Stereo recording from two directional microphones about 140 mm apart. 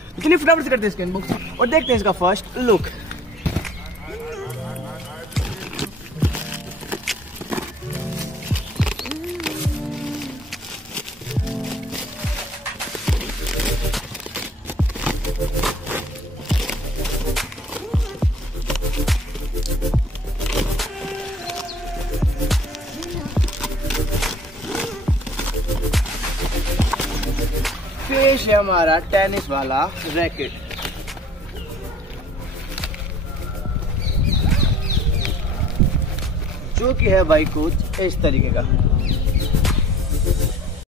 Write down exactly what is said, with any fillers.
चलिए फटाफट से करते हैं इसके अनबॉक्सिंग और देखते हैं इसका फर्स्ट लुक। पेश है हमारा टेनिस वाला रैकेट। जो कि है भाई कुछ इस तरीके का।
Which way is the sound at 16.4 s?
Centre (ahead or behind).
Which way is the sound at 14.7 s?
10° right (ahead or behind).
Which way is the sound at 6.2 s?
15° right (ahead or behind).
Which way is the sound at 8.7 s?
5° right (ahead or behind).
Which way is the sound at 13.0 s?
5° right (ahead or behind).